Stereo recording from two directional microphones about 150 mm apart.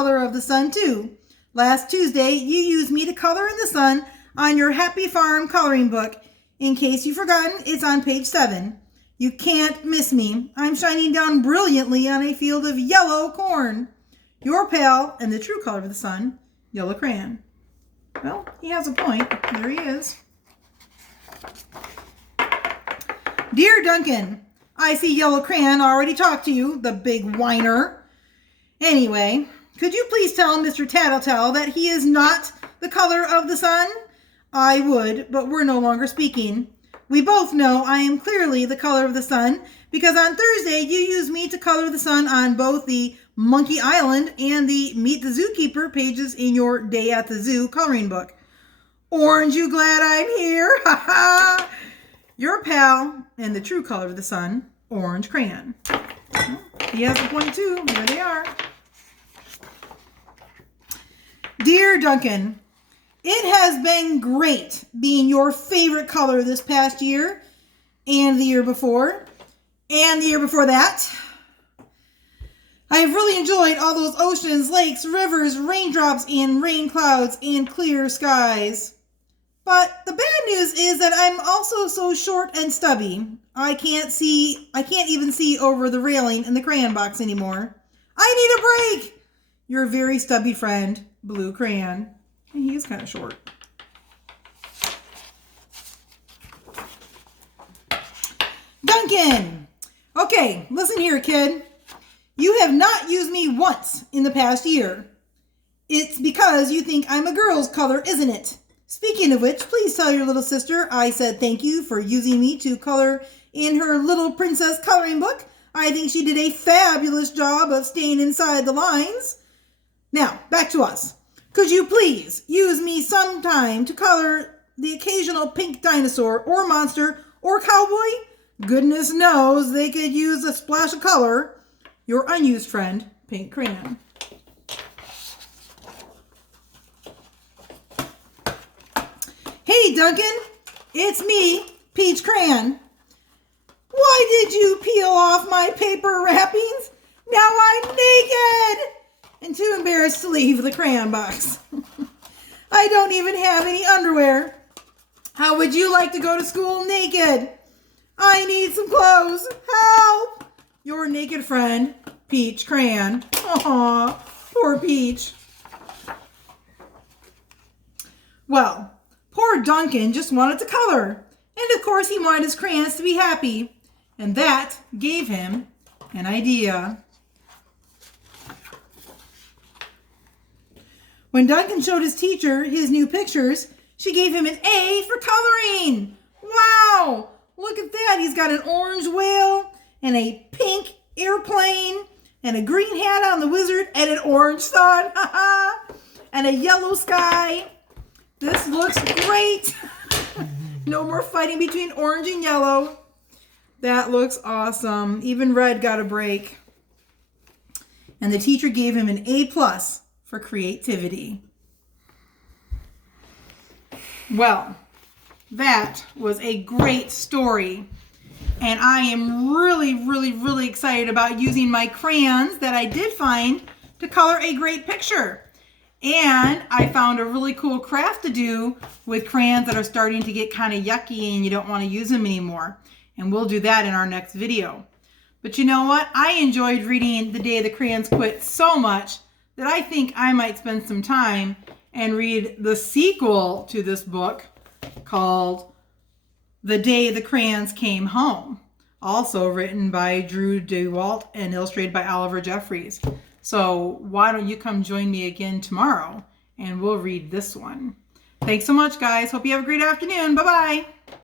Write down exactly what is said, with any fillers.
color of the sun too. Last Tuesday, you used me to color in the sun on your Happy Farm coloring book. In case you've forgotten, it's on page seven. You can't miss me. I'm shining down brilliantly on a field of yellow corn. Your pal and the true color of the sun, yellow crayon. Well, he has a point. There he is. Dear Duncan, I see yellow crayon already talked to you, the big whiner. Anyway, could you please tell Mister Tattletale that he is not the color of the sun? I would, but we're no longer speaking. We both know I am clearly the color of the sun because on Thursday you used me to color the sun on both the Monkey Island and the Meet the Zookeeper pages in your Day at the Zoo coloring book. Orange, you glad I'm here? Ha ha! Your pal and the true color of the sun, orange crayon. Well, he has a point too. There they are. Dear Duncan, it has been great being your favorite color this past year and the year before and the year before that. I have really enjoyed all those oceans, lakes, rivers, raindrops, and rain clouds, and clear skies. But the bad news is that I'm also so short and stubby. I can't see, I can't even see over the railing in the crayon box anymore. I need a break! Your very stubby friend, Blue Crayon. And he is kind of short. Duncan! Okay, listen here, kid. You have not used me once in the past year. It's because you think I'm a girl's color, isn't it? Speaking of which, please tell your little sister I said thank you for using me to color in her Little Princess coloring book. I think she did a fabulous job of staying inside the lines. Now, back to us. Could you please use me sometime to color the occasional pink dinosaur or monster or cowboy? Goodness knows they could use a splash of color. Your unused friend, Pink Crayon. Hey, Duncan, it's me, Peach Crayon. Why did you peel off my paper wrappings? Now I'm naked and too embarrassed to leave the crayon box. I don't even have any underwear. How would you like to go to school naked? I need some clothes. Help! Your naked friend, Peach Crayon. Aw, poor Peach. Well, poor Duncan just wanted to color. And of course he wanted his crayons to be happy. And that gave him an idea. When Duncan showed his teacher his new pictures, she gave him an A for coloring. Wow! Look at that. He's got an orange whale and a pink airplane and a green hat on the wizard and an orange sun and a yellow sky. This looks great. No more fighting between orange and yellow. That looks awesome. Even red got a break. And the teacher gave him an A plus for creativity. Well, that was a great story. And I am really, really, really excited about using my crayons that I did find to color a great picture. And I found a really cool craft to do with crayons that are starting to get kind of yucky and you don't want to use them anymore. And we'll do that in our next video. But you know what? I enjoyed reading The Day the Crayons Quit so much that I think I might spend some time and read the sequel to this book called The Day the Crayons Came Home, also written by Drew DeWalt and illustrated by Oliver Jeffries. So why don't you come join me again tomorrow and we'll read this one. Thanks so much, guys. Hope you have a great afternoon. Bye-bye.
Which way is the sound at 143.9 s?
20° left (ahead or behind).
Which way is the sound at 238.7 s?
20° left (ahead or behind).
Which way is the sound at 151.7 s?
25° left (ahead or behind).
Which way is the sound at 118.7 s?
20° left (ahead or behind).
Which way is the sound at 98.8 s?
20° left (ahead or behind).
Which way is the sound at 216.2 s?
10° left (ahead or behind).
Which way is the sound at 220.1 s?
5° left (ahead or behind).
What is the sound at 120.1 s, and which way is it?
A woman's voice, 25° left (ahead or behind).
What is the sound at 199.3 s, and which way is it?
A woman's voice, 10° left (ahead or behind).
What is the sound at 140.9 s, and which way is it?
Speech, 20° left (ahead or behind).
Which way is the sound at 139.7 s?
20° left (ahead or behind).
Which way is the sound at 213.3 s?
15° left (ahead or behind).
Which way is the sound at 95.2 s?
10° left (ahead or behind).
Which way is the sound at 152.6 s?
20° left (ahead or behind).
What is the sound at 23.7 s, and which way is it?
A woman's voice, 20° left (ahead or behind).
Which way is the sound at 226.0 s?
10° left (ahead or behind).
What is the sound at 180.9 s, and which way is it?
A woman's voice, 15° left (ahead or behind).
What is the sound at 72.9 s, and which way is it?
A woman's voice, 25° left (ahead or behind).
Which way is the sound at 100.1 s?
15° left (ahead or behind).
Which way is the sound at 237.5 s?
20° left (ahead or behind).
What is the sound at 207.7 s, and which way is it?
Speech, 20° left (ahead or behind).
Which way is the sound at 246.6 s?
10° left (ahead or behind).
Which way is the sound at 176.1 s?
10° left (ahead or behind).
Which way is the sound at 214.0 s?
10° left (ahead or behind).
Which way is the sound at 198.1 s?
10° left (ahead or behind).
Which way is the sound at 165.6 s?
5° left (ahead or behind).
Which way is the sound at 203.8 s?
10° left (ahead or behind).